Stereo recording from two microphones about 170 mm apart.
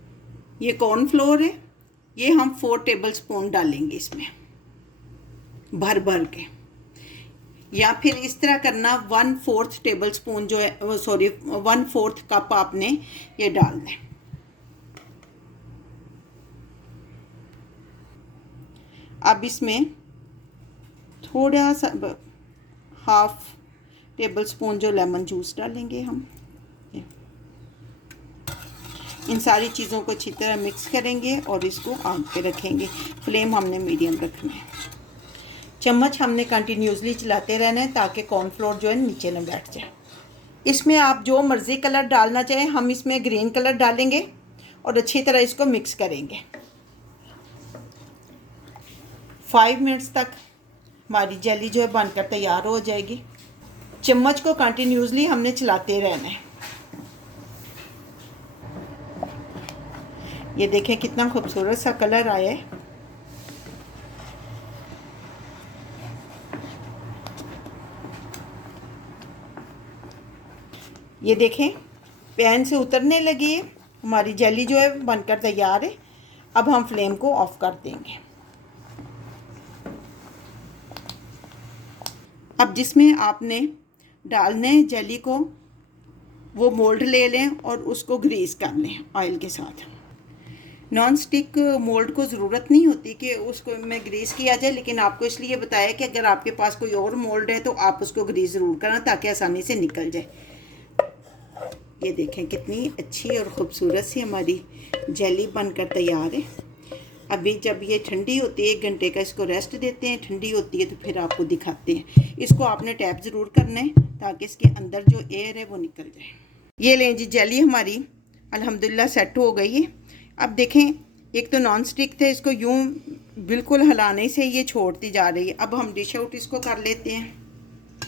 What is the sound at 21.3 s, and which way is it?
A woman's voice, 35° left (ahead or behind).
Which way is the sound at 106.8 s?
55° left (ahead or behind).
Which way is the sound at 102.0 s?
55° left (ahead or behind).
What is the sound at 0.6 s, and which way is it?
Speech, 45° left (ahead or behind).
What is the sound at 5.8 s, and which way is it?
Speech, 50° left (ahead or behind).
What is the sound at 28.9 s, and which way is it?
A woman's voice, 40° left (ahead or behind).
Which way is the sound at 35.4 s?
40° left (ahead or behind).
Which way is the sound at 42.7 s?
35° left (ahead or behind).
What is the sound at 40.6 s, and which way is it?
A woman's voice, 25° left (ahead or behind).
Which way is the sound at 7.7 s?
55° left (ahead or behind).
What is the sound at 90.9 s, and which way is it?
Speech, 55° left (ahead or behind).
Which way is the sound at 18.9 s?
40° left (ahead or behind).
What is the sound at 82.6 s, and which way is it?
A woman's voice, 45° left (ahead or behind).